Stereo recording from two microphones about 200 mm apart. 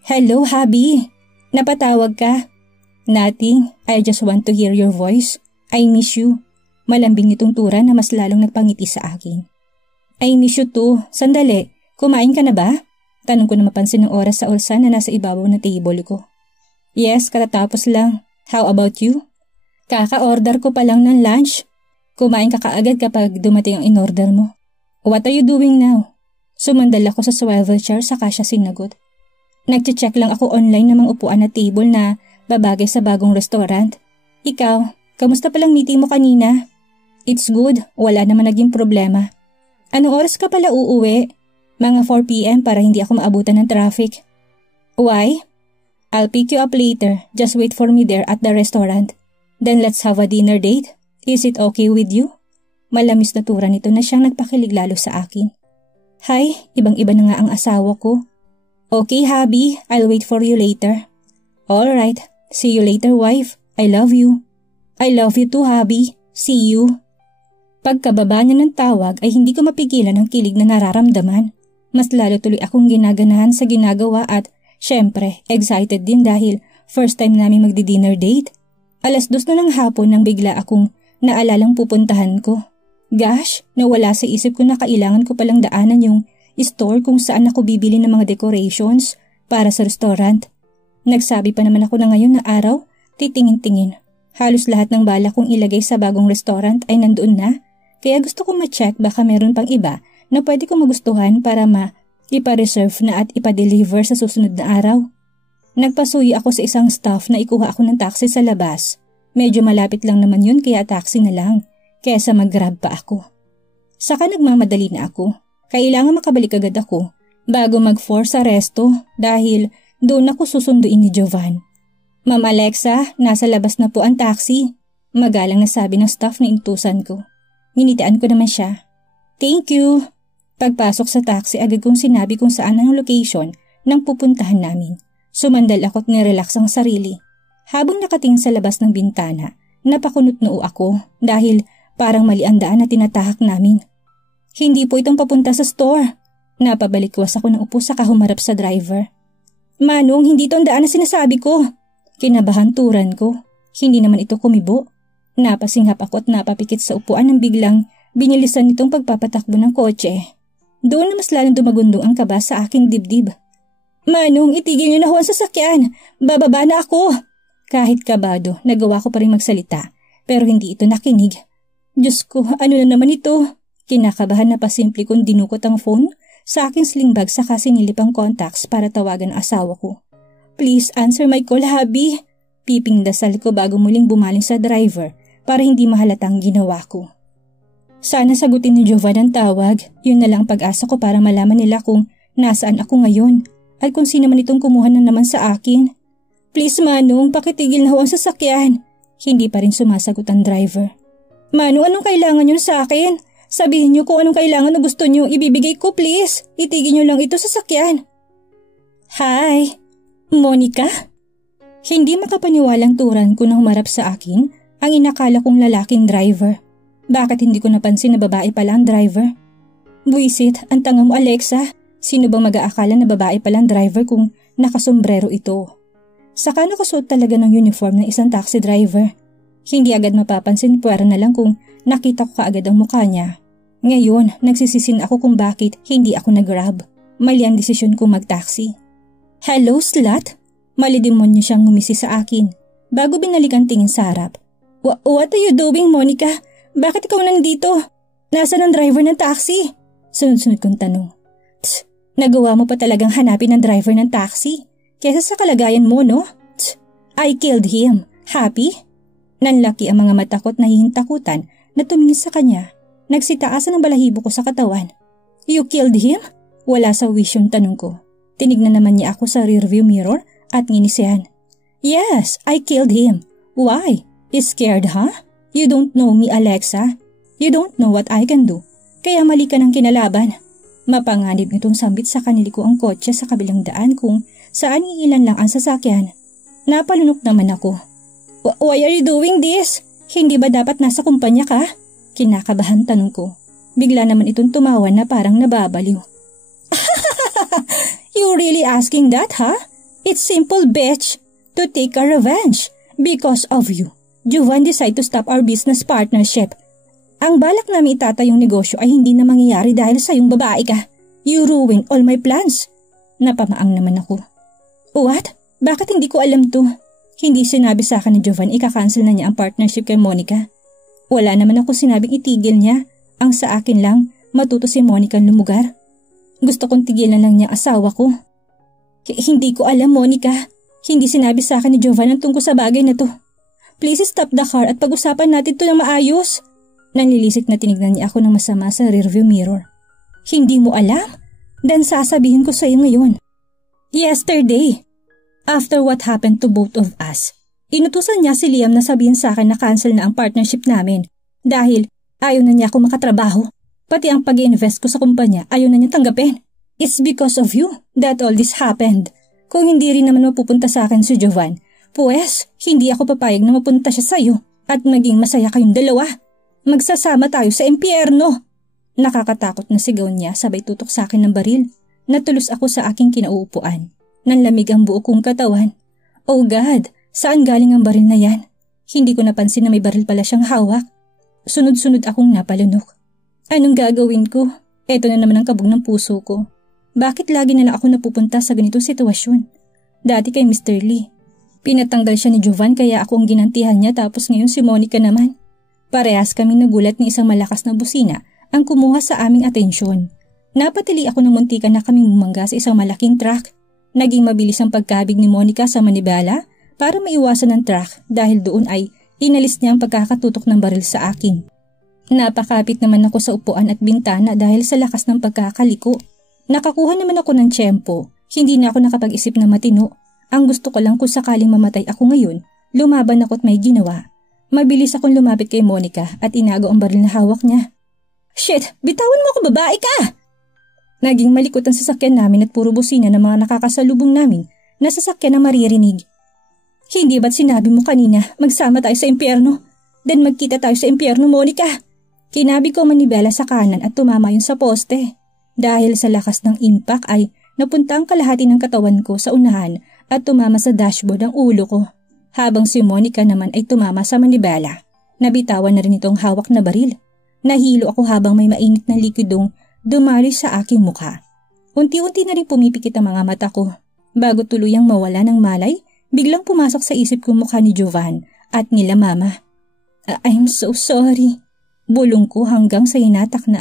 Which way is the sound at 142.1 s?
25° left (ahead or behind).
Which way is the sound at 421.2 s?
25° left (ahead or behind).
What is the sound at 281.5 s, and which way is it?
Speech, 25° left (ahead or behind).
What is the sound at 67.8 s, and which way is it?
Speech, 20° left (ahead or behind).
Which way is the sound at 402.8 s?
25° left (ahead or behind).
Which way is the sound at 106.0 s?
25° left (ahead or behind).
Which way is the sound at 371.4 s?
25° left (ahead or behind).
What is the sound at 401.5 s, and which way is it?
A woman's voice, 25° left (ahead or behind).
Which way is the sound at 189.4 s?
25° left (ahead or behind).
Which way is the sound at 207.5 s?
25° left (ahead or behind).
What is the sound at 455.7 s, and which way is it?
A woman's voice, 25° left (ahead or behind).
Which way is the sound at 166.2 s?
25° left (ahead or behind).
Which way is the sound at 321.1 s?
25° left (ahead or behind).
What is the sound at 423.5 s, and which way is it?
Speech, 25° left (ahead or behind).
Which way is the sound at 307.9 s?
25° left (ahead or behind).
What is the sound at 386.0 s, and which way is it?
A woman's voice, 25° left (ahead or behind).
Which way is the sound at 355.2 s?
30° left (ahead or behind).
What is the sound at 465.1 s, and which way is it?
A woman's voice, 25° left (ahead or behind).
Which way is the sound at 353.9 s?
25° left (ahead or behind).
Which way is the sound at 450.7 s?
25° left (ahead or behind).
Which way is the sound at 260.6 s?
25° left (ahead or behind).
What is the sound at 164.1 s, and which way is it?
A woman's voice, 25° left (ahead or behind).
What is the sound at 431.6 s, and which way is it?
Speech, 25° left (ahead or behind).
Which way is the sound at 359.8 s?
25° left (ahead or behind).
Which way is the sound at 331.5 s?
25° left (ahead or behind).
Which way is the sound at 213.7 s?
25° left (ahead or behind).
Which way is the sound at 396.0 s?
25° left (ahead or behind).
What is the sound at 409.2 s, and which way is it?
Speech, 25° left (ahead or behind).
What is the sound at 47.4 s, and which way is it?
Speech, 25° left (ahead or behind).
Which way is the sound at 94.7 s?
25° left (ahead or behind).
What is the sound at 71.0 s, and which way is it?
A woman's voice, 25° left (ahead or behind).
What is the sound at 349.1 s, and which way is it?
A woman's voice, 25° left (ahead or behind).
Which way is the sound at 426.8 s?
25° left (ahead or behind).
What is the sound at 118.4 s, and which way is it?
Speech, 25° left (ahead or behind).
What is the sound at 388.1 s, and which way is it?
A woman's voice, 25° left (ahead or behind).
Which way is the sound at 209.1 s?
30° left (ahead or behind).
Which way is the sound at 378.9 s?
25° left (ahead or behind).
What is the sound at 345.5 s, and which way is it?
Speech, 60° left (ahead or behind).